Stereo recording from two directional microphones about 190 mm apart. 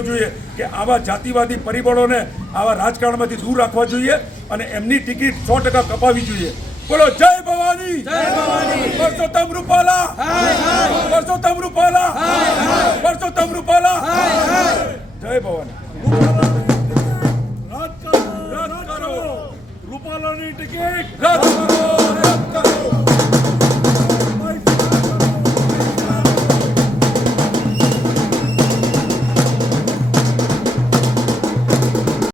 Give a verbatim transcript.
જોઈએ કે આવા જાતિવાદી પરિબળોને આવા રાજકારણમાંથી દૂર રાખવા જોઈએ અને એમની ટિકિટ સો ટકા કપાવી જોઈએ. બોલો જય ભવાની, જય ભવાની. પરસોત્તમ રૂપાલા, પરસોત્તમ રૂપાલા, પરસોત્તમ રૂપાલા, જય ભવાની. રદ કરો રૂપાલાની ટિકિટ, રદ કરો, રદ કરો.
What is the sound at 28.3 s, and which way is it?
Music, 20° right (ahead or behind).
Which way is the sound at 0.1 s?
10° left (ahead or behind).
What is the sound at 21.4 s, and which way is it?
Music, 15° right (ahead or behind).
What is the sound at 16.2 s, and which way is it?
Music, 5° right (ahead or behind).